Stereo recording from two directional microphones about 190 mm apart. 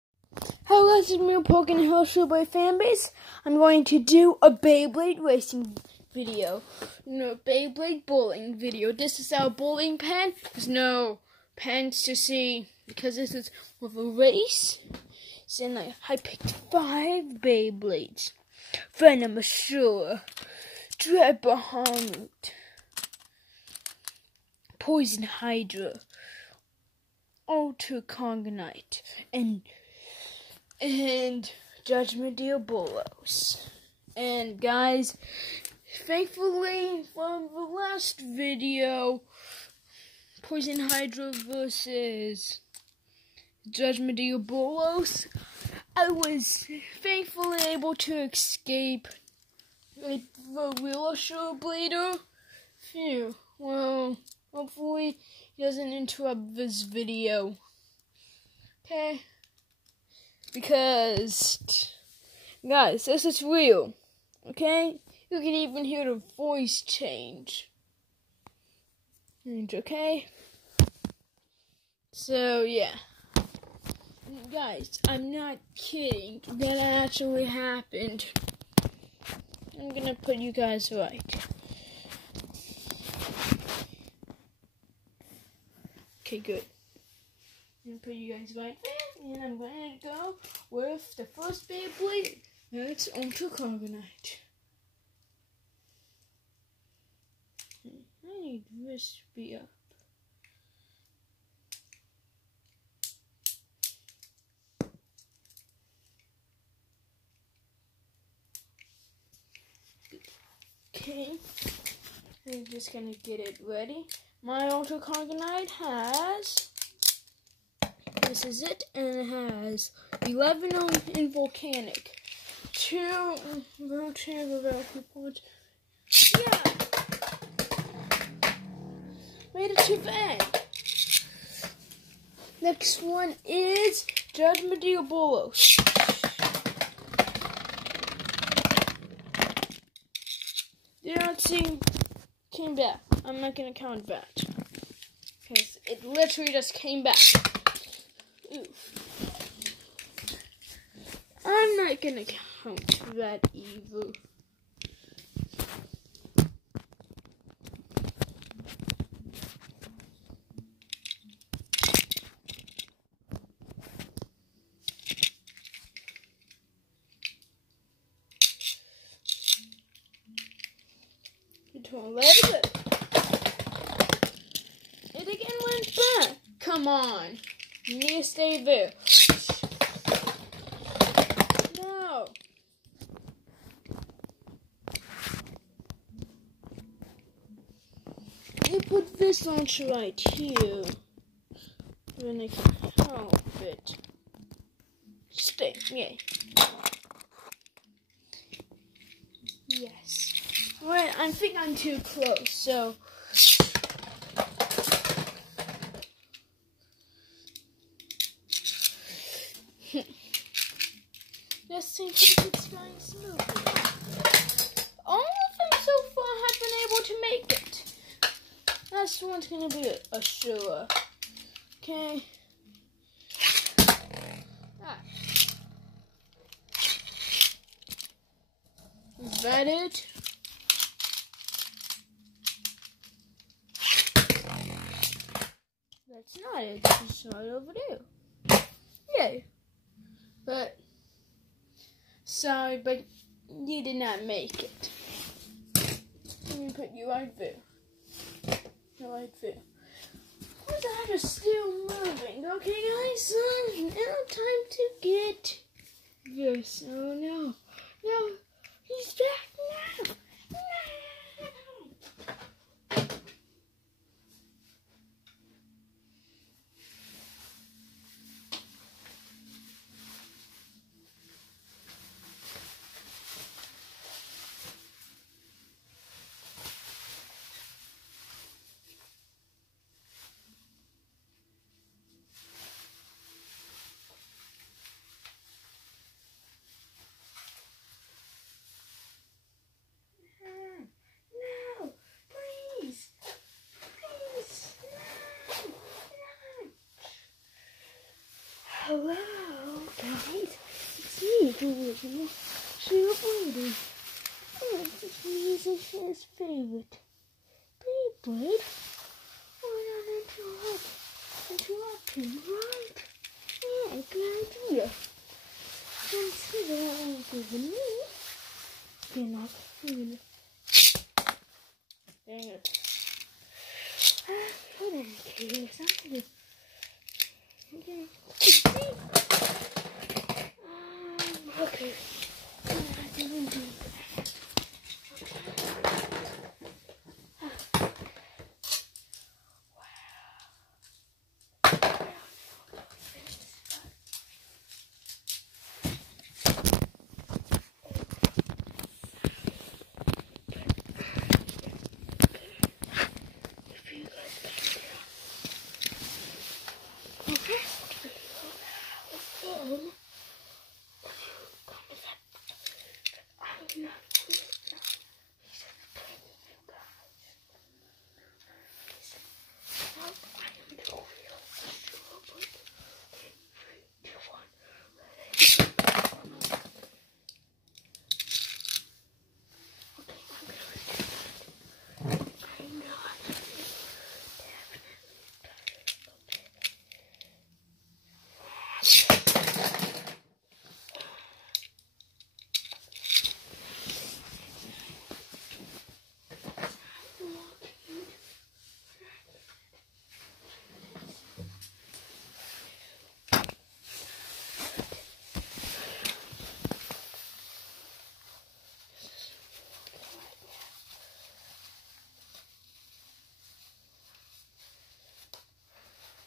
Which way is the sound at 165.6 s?
40° right (ahead or behind).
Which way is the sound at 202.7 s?
25° right (ahead or behind).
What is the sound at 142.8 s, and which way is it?
A woman's voice, 35° right (ahead or behind).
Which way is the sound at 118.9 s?
30° right (ahead or behind).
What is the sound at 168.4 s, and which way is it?
Scissors, 35° right (ahead or behind).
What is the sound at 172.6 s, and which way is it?
Typing, 30° right (ahead or behind).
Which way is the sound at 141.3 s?
30° right (ahead or behind).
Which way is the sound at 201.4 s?
40° right (ahead or behind).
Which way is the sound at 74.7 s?
15° right (ahead or behind).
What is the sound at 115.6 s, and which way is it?
A child's voice, 25° right (ahead or behind).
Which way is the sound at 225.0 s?
55° right (ahead or behind).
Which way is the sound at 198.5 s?
55° right (ahead or behind).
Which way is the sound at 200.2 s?
50° right (ahead or behind).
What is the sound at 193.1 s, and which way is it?
Speech, 35° right (ahead or behind).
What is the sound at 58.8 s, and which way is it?
Speech, centre (ahead or behind).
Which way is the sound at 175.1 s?
25° right (ahead or behind).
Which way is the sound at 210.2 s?
30° right (ahead or behind).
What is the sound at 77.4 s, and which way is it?
Speech, 15° right (ahead or behind).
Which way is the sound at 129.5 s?
25° right (ahead or behind).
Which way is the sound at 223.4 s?
55° right (ahead or behind).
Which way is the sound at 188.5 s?
35° right (ahead or behind).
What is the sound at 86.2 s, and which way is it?
Speech, 45° right (ahead or behind).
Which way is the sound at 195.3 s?
35° right (ahead or behind).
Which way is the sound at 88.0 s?
40° right (ahead or behind).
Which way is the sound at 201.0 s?
30° right (ahead or behind).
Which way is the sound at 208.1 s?
20° right (ahead or behind).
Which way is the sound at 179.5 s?
30° right (ahead or behind).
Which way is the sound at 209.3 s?
40° right (ahead or behind).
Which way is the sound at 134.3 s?
30° right (ahead or behind).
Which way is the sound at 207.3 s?
25° right (ahead or behind).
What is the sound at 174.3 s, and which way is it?
Tearing, 30° left (ahead or behind).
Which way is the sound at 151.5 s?
50° right (ahead or behind).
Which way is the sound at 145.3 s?
30° right (ahead or behind).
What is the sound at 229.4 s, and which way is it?
Speech, 55° right (ahead or behind).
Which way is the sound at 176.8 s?
30° right (ahead or behind).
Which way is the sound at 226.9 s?
60° right (ahead or behind).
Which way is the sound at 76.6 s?
30° right (ahead or behind).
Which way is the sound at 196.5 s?
30° left (ahead or behind).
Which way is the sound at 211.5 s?
20° right (ahead or behind).